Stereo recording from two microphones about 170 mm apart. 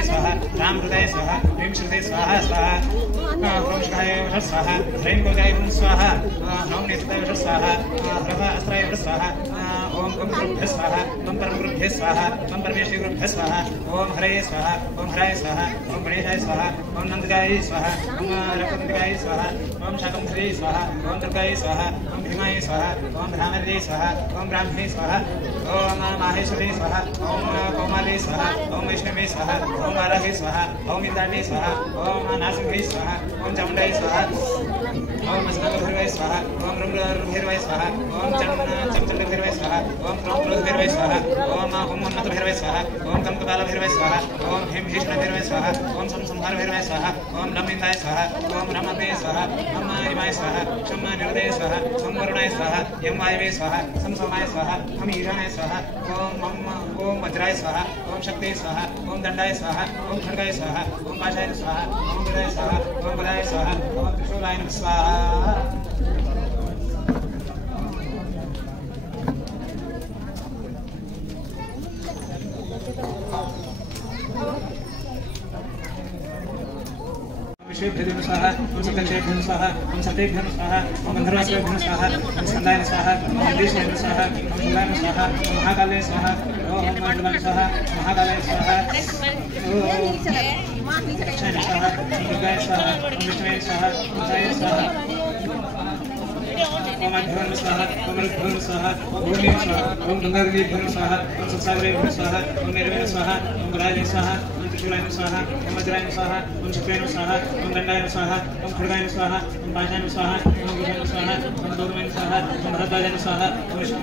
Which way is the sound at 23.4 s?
15° right (ahead or behind).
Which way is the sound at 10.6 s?
10° right (ahead or behind).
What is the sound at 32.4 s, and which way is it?
A man's voice, 15° right (ahead or behind).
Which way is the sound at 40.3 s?
5° right (ahead or behind).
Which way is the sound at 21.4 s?
15° right (ahead or behind).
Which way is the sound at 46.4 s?
5° right (ahead or behind).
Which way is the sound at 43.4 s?
5° right (ahead or behind).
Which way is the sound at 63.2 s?
10° right (ahead or behind).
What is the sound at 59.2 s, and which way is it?
Speech, 5° right (ahead or behind).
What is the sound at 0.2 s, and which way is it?
A man's voice, 10° right (ahead or behind).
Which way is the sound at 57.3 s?
10° right (ahead or behind).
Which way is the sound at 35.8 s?
15° right (ahead or behind).